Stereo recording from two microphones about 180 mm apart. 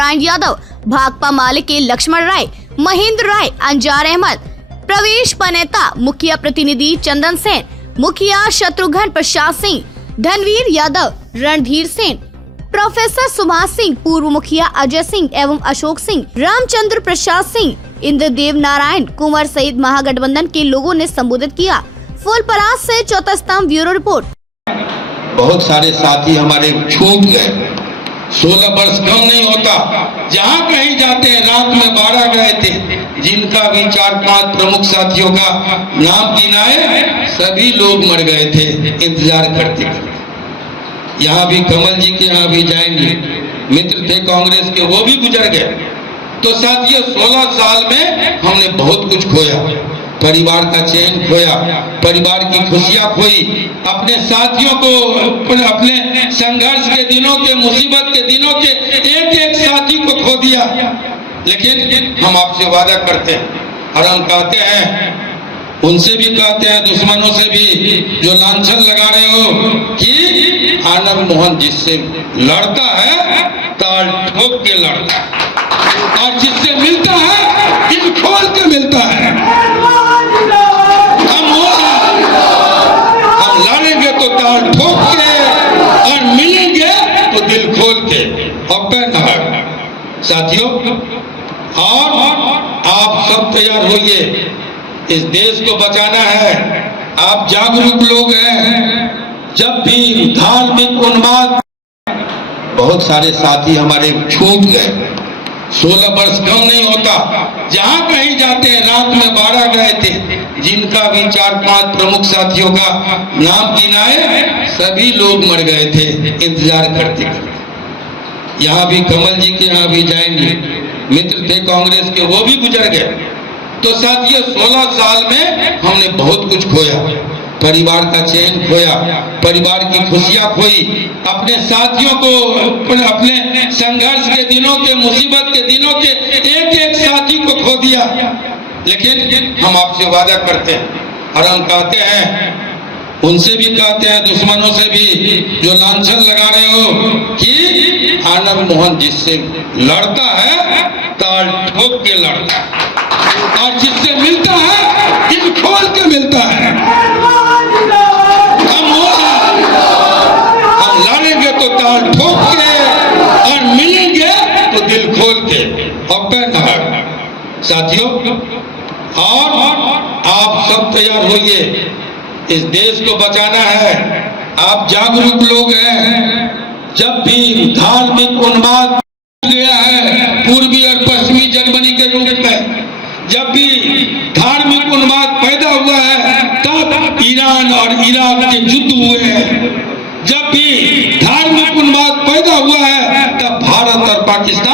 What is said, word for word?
नारायण यादव, भाकपा माले लक्ष्मण राय, महेंद्र राय, अंजार अहमद, प्रवेश पनेता, मुखिया प्रतिनिधि चंदन सेन, मुखिया शत्रुघ्न प्रसाद सिंह, धनवीर यादव, रणधीर सेन, प्रोफेसर सुभाष सिंह, पूर्व मुखिया अजय सिंह एवं अशोक सिंह, रामचंद्र प्रसाद सिंह, इंद्रदेव नारायण कुंवर सहित महागठबंधन के लोगों ने संबोधित किया। फूलपरास से चौथा स्तंभ ब्यूरो रिपोर्ट। बहुत सारे साथी हमारे छूट गए, सोलह वर्ष कम नहीं होता, जहाँ कहीं जाते हैं रात में बारह गए थे, जिनका भी चार पांच प्रमुख साथियों का नाम गिनाए, सभी लोग मर गए थे इंतजार करते करते। यहाँ भी कमल जी के यहाँ भी जाएंगे, मित्र थे कांग्रेस के, वो भी गुजर गए। तो साथियों, सोलह साल में हमने बहुत कुछ खोया, परिवार का चैन खोया, परिवार की खुशियां खोई, अपने साथियों को अपने संघर्ष के दिनों के, मुसीबत के दिनों के एक एक साथी को खो दिया। लेकिन हम आपसे वादा करते हैं और हम कहते हैं, उनसे भी कहते हैं, दुश्मनों से भी जो लांछन लगा रहे हो, कि आनंद मोहन जिससे लड़ता है ताल ठोक के लड़ता है, और जिससे मिलता है दिल खोल के मिलता है। हम हम लड़ेंगे तो ताल ठोक के, और मिलेंगे तो दिल खोल के, ओपन हार्ट। साथियों, और आप सब तैयार होइए, इस देश को बचाना है। आप जागरूक लोग हैं, जब भी धार्मिक उन्माद, बहुत सारे साथी हमारे छूट गए, सोलह वर्ष कम नहीं होता, जहाँ कहीं जाते हैं रात में बारह गए थे, जिनका भी चार पांच प्रमुख साथियों का नाम गिनाए, सभी लोग मर गए थे इंतजार करते करते। यहाँ भी कमल जी के यहाँ भी जाएंगे, मित्र थे कांग्रेस के, वो भी गुजर गए। तो साथियों, सोलह साल में हमने बहुत कुछ खोया, परिवार का चैन खोया, परिवार की खुशियां खोई, अपने साथियों को अपने संघर्ष के दिनों के, मुसीबत के दिनों के एक एक साथी को खो दिया। लेकिन हम आपसे वादा करते हैं और हम कहते हैं, उनसे भी कहते हैं, दुश्मनों से भी जो लांछन लगा रहे हो, कि आनंद मोहन जिससे लड़ता है ताल ठोक के लड़ता है, और जिससे मिलता है दिल खोल के मिलता है। हम हम लड़ेंगे तो ताल ठोक के, और मिलेंगे तो दिल खोल के, ओपन हार्ट। साथियों, और आप सब तैयार होइए, इस देश को बचाना है। आप जागरूक लोग हैं, जब भी धार्मिक उन्माद गया है पूर्वी और पश्चिमी जर्मनी के रूप में, जब भी धार्मिक उन्माद पैदा हुआ है तब ईरान और इराक के युद्ध हुए हैं, जब भी धार्मिक उन्माद पैदा हुआ है तब भारत और पाकिस्तान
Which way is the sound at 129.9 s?
60° right (ahead or behind).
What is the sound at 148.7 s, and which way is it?
A man's voice, 60° right (ahead or behind).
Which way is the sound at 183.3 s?
65° right (ahead or behind).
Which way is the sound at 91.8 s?
60° right (ahead or behind).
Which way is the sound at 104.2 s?
60° right (ahead or behind).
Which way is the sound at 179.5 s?
70° right (ahead or behind).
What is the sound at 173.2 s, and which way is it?
A man's voice, 65° right (ahead or behind).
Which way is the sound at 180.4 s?
60° right (ahead or behind).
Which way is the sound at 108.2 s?
60° right (ahead or behind).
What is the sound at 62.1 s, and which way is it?
A man's voice, 60° right (ahead or behind).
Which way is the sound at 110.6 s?
60° right (ahead or behind).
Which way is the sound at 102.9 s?
75° right (ahead or behind).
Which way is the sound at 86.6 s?
60° right (ahead or behind).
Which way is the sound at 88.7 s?
60° right (ahead or behind).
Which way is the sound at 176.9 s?
65° right (ahead or behind).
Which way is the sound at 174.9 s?
65° right (ahead or behind).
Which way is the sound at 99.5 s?
70° right (ahead or behind).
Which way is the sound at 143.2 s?
65° right (ahead or behind).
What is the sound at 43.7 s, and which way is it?
A man's voice, 60° right (ahead or behind).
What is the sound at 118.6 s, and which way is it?
A man's voice, 60° right (ahead or behind).